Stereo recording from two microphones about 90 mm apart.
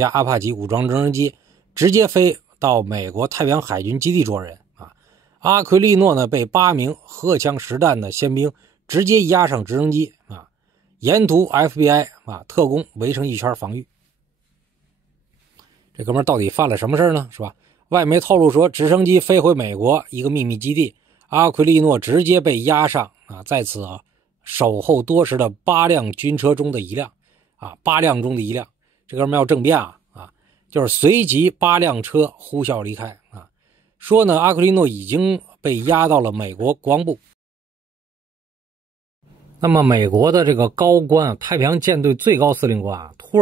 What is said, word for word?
加阿帕奇武装直升机直接飞到美国太平洋海军基地捉人啊。阿奎利诺呢被八名荷枪实弹的宪兵直接押上直升机啊，沿途 F B I 啊特工围成一圈防御。这哥们到底犯了什么事呢？是吧？外媒透露说，直升机飞回美国一个秘密基地，阿奎利诺直接被押上啊，在此啊守候多时的八辆军车中的一辆啊，八辆中的一辆。这哥们要政变啊啊，就是随即八辆车呼啸离开啊，说呢阿奎利诺已经被押到了美国国防部。那么美国的这个高官啊，太平洋舰队最高司令官啊，突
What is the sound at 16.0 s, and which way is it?
Speech, 30° right (ahead or behind).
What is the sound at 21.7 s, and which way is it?
Speech, 25° right (ahead or behind).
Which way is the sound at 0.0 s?
40° right (ahead or behind).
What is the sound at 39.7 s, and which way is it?
Speech, 50° right (ahead or behind).